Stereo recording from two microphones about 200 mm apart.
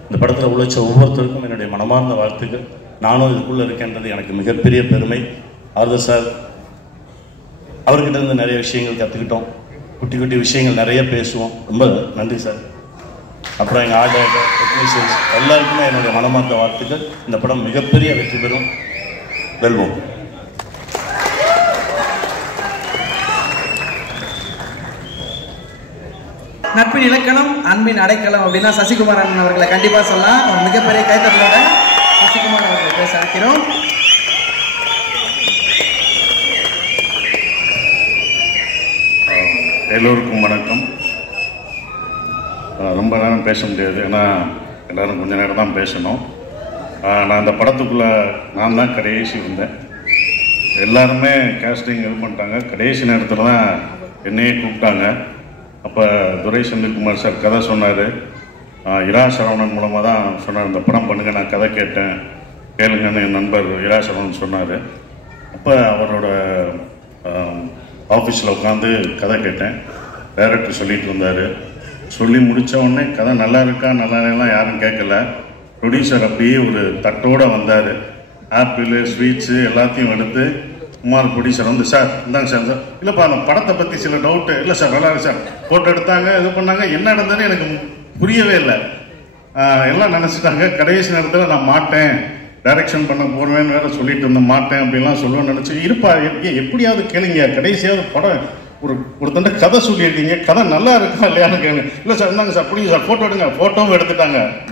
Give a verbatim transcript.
இந்த படத்தில் உழைச்ச ஒவ்வொருத்தருக்கும் என்னுடைய மனமார்ந்த வாழ்த்துக்கள். நானும் இதுக்குள்ளே இருக்கேன்றது எனக்கு மிகப்பெரிய பெருமை. ஆறுதல் சார் அவர்கிட்ட இருந்து நிறைய விஷயங்கள் கற்றுக்கிட்டோம். குட்டி குட்டி விஷயங்கள் நிறைய பேசுவோம். ரொம்ப நன்றி சார். அப்புறம் எங்கள் ஆர்ட் டைரக்டர், டெக்னீஷியன்ஸ் எல்லாருக்குமே என்னுடைய மனமார்ந்த வாழ்த்துக்கள். இந்த படம் மிகப்பெரிய வெற்றி பெறும். வெல்வோம். நட்பின் இலக்கணம் அன்பின் அடைக்கலம் அப்படின்னா சசிகுமார் அண்ணன் அவர்களை கண்டிப்பாக சொல்லலாம். ஒரு மிகப்பெரிய கைத்தட்டலோட சசிகுமார் அவர்களை பேச அழைக்கிறோம். எல்லோருக்கும் வணக்கம். ரொம்ப நேரம் பேச முடியாது, ஏன்னா எல்லோரும் கொஞ்சம் நேரம் தான் பேசணும். நான் அந்த படத்துக்குள்ளே நான் தான் கடைசி இருந்தேன். எல்லாருமே கேஸ்டிங் ஹெல்ப் பண்ணிட்டாங்க. கடைசி நேரத்தில் தான் என்னையே கூப்பிட்டாங்க. அப்போ துரை செந்தில்குமார் சார் கதை சொன்னார். இரா சரவணன் மூலமாக தான் சொன்னார், இந்த படம் பண்ணுங்க, நான் கதை கேட்டேன் கேளுங்கன்னு என் நண்பர் இரா சரவணன் சொன்னார். அப்போ அவரோட ஆஃபீஸில் உட்காந்து கதை கேட்டேன். டைரக்டர் சொல்லிட்டு இருந்தார். சொல்லி முடித்த உடனே கதை நல்லா இருக்கா நல்லா இல்லைலாம் யாரும் கேட்கல. ப்ரொடியூசர் அப்படியே ஒரு தட்டோடு வந்தார். ஆப்பிள் ஸ்வீட்ஸு எல்லாத்தையும் எடுத்து குமார் ப்ரொடியூசர் வந்து, சார் இந்தாங்க சார் சார் இல்லைப்பா அந்த படத்தை பற்றி சில டவுட்டு இல்லை சார், நல்லா இருக்கு சார், ஃபோட்டோ எடுத்தாங்க, இது பண்ணாங்க, என்ன நடந்ததுன்னு எனக்கு புரியவே இல்லை. எல்லாம் நினச்சிட்டாங்க கடைசி நேரத்தில் நான் மாட்டேன், டைரக்ஷன் பண்ண போடுவேன்னு வேறு சொல்லிட்டு இருந்தேன், மாட்டேன் அப்படின்லாம் சொல்லுவேன்னு நினச்சி, இருப்பா எப்படியாவது கேளுங்க, கடைசியாவது படம் ஒரு ஒருத்தண்ட கதை சொல்லியிருக்கீங்க, கதை நல்லா இருக்கா இல்லையான்னு கேளுங்க. இல்லை சார் இந்தாங்க சார் பிடிக்கும் சார், ஃபோட்டோ எடுங்க, ஃபோட்டோவும் எடுத்துட்டாங்க.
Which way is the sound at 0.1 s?
50° left (ahead or behind).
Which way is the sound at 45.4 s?
35° left (ahead or behind).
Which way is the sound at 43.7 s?
35° left (ahead or behind).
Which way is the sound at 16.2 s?
40° left (ahead or behind).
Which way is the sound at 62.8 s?
35° left (ahead or behind).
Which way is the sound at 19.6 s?
35° left (ahead or behind).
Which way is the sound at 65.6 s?
45° left (ahead or behind).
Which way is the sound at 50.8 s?
35° left (ahead or behind).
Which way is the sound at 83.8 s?
60° left (ahead or behind).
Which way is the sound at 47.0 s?
35° left (ahead or behind).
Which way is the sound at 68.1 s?
40° left (ahead or behind).